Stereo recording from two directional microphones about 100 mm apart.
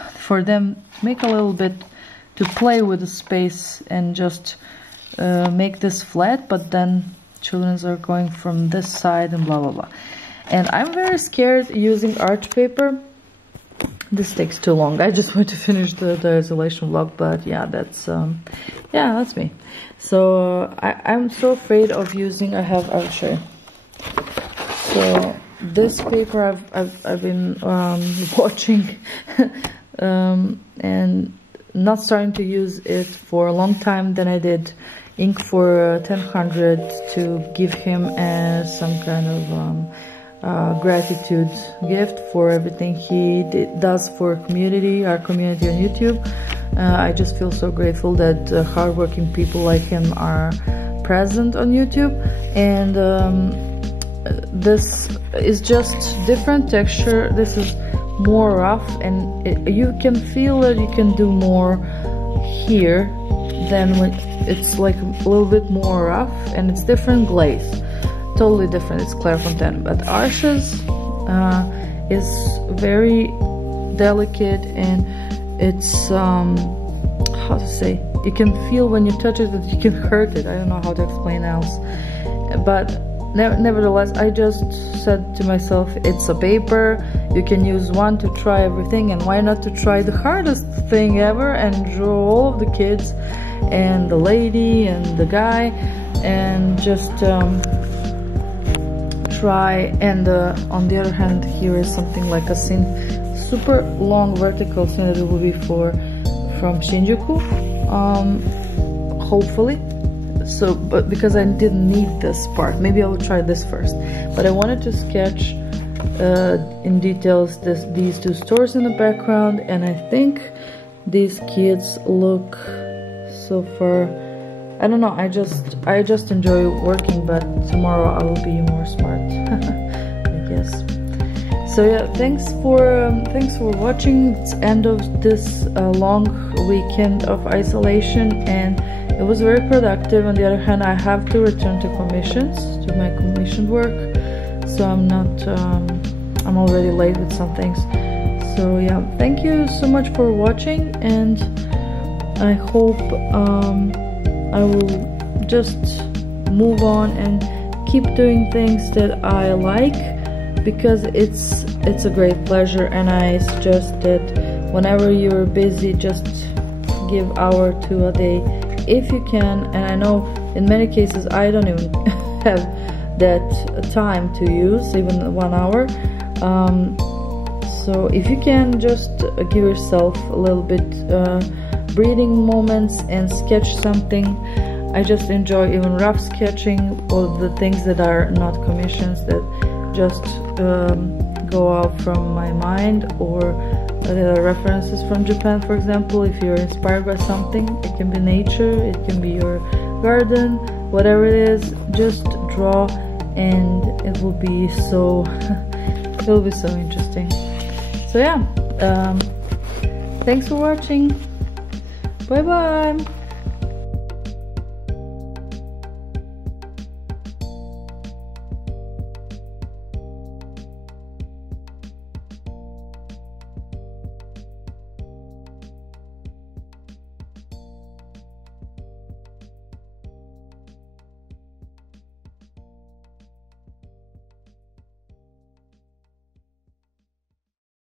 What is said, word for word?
for them, make a little bit to play with the space and just uh, make this flat, but then children are going from this side and blah blah blah. And I'm very scared using art paper. This takes too long. I just want to finish the, the isolation vlog, but yeah, that's um, yeah, that's me. So uh, I, I'm so afraid of using. I have. I'll show you. So this paper I've I've, I've been um, watching um, and not starting to use it for a long time. Then I did ink for uh, ten hundred to give him as some kind of um, uh, gratitude gift for everything he did, does for community, our community on YouTube. Uh, I just feel so grateful that uh, hardworking people like him are present on YouTube. And um, this is just different texture. This is more rough, and it, you can feel that you can do more here than when it's like a little bit more rough, and it's different glaze, totally different. It's Clairefontaine, but Arches uh, is very delicate, and it's um, how to say, you can feel when you touch it that you can hurt it. I don't know how to explain else, but ne nevertheless I just said to myself, it's a paper, you can use one to try everything, and why not to try the hardest thing ever and draw all of the kids and the lady and the guy, and just um, try. And uh, on the other hand, here is something like a scene, super long vertical scene that it will be for from Shinjuku, um, hopefully. So, but because I didn't need this part, maybe I will try this first. But I wanted to sketch uh, in details this, these two stores in the background, and I think these kids look so far. I don't know. I just I just enjoy working, but tomorrow I will be more smart, I guess. So yeah, thanks for um, thanks for watching. It's end of this uh, long weekend of isolation, and it was very productive. On the other hand, I have to return to commissions, to my commissioned work, so I'm not um, I'm already late with some things. So yeah, thank you so much for watching, and I hope um, I will just move on and keep doing things that I like, because it's it's a great pleasure. And I suggest that whenever you're busy, just give hour to a day if you can. And I know in many cases I don't even have that time to use even one hour. Um, so if you can, just give yourself a little bit uh, breathing moments and sketch something. I just enjoy even rough sketching, or the things that are not commissions, that just um, go out from my mind, or there are references from Japan, for example. If you're inspired by something, it can be nature, it can be your garden, whatever it is, just draw, and it will be so it will be so interesting. So yeah, um, thanks for watching. Bye bye.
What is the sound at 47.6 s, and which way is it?
Speech, 20° left (ahead or behind).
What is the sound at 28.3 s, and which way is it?
Music, 25° left (ahead or behind).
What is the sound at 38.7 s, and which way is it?
Music, 15° right (ahead or behind).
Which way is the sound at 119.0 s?
15° left (ahead or behind).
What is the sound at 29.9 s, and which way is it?
Speech, 25° left (ahead or behind).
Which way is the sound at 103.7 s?
30° left (ahead or behind).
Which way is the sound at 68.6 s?
15° right (ahead or behind).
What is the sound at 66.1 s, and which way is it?
Speech, 20° left (ahead or behind).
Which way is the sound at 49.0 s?
20° right (ahead or behind).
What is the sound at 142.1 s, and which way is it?
A woman's voice, 15° left (ahead or behind).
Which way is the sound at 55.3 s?
10° right (ahead or behind).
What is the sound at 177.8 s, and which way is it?
Speech, 20° left (ahead or behind).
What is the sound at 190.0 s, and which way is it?
Speech, 15° left (ahead or behind).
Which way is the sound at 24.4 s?
20° left (ahead or behind).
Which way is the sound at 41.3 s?
20° left (ahead or behind).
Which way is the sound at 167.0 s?
25° left (ahead or behind).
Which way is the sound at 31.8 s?
20° left (ahead or behind).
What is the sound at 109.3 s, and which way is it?
Speech, 10° left (ahead or behind).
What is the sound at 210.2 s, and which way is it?
Speech, 20° left (ahead or behind).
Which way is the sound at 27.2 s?
25° left (ahead or behind).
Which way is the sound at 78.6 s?
25° left (ahead or behind).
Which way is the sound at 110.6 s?
25° left (ahead or behind).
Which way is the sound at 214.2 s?
Centre (ahead or behind).